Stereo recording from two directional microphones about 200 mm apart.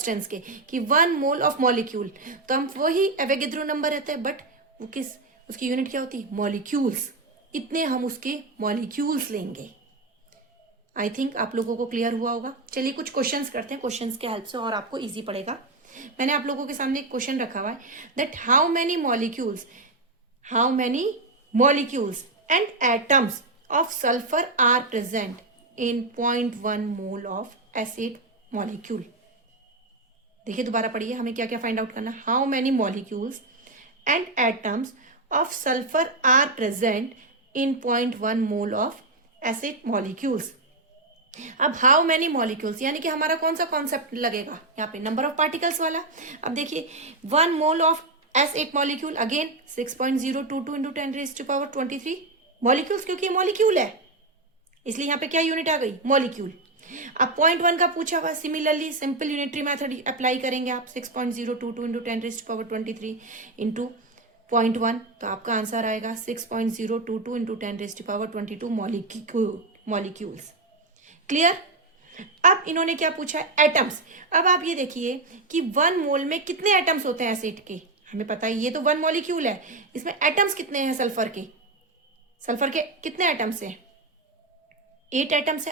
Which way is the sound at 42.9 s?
40° right (ahead or behind).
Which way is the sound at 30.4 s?
40° right (ahead or behind).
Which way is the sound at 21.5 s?
40° right (ahead or behind).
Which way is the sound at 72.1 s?
40° right (ahead or behind).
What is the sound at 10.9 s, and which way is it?
A woman's voice, 40° right (ahead or behind).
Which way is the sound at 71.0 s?
35° right (ahead or behind).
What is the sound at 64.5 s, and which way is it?
A woman's voice, 40° right (ahead or behind).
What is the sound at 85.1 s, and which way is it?
A woman's voice, 35° right (ahead or behind).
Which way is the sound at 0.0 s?
40° right (ahead or behind).